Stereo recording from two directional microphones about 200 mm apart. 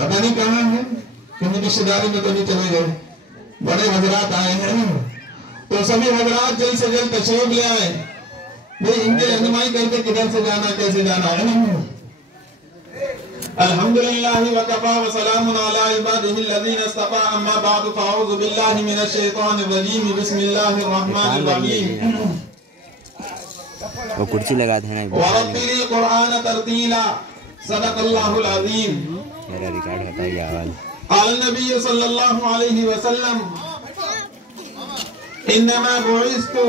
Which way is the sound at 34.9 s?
30° right (ahead or behind).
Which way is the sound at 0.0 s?
30° right (ahead or behind).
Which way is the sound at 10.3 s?
25° right (ahead or behind).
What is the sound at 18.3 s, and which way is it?
Speech, 35° right (ahead or behind).